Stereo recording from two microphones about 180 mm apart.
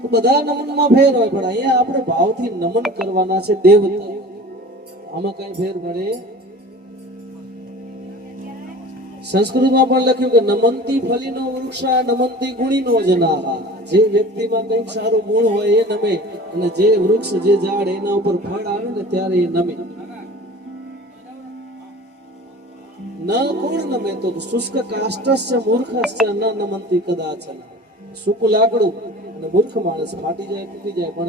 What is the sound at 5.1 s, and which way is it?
A man's voice, 60° right (ahead or behind).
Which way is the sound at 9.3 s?
70° right (ahead or behind).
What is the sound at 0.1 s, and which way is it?
A man's voice, 65° right (ahead or behind).